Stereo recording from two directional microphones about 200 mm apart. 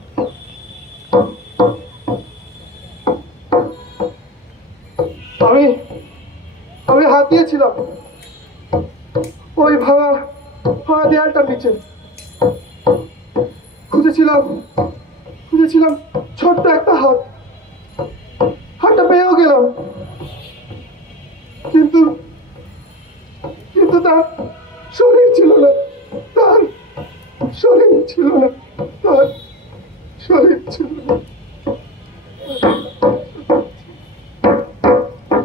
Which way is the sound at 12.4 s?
25° left (ahead or behind).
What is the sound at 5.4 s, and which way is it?
Music, 20° left (ahead or behind).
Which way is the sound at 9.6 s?
20° left (ahead or behind).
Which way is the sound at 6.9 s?
20° left (ahead or behind).